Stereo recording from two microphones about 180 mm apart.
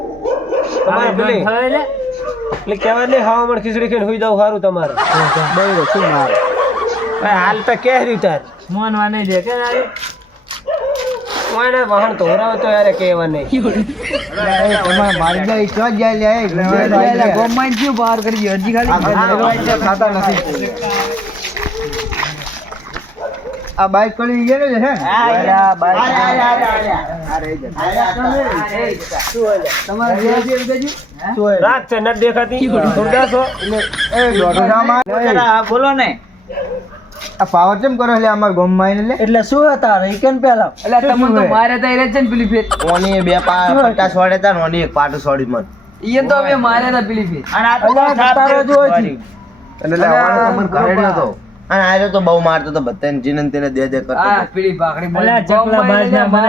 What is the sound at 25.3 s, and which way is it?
Speech, 20° right (ahead or behind).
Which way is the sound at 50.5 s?
5° right (ahead or behind).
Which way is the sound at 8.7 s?
20° right (ahead or behind).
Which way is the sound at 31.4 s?
15° left (ahead or behind).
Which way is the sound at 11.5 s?
Centre (ahead or behind).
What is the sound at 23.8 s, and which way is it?
Speech, 5° right (ahead or behind).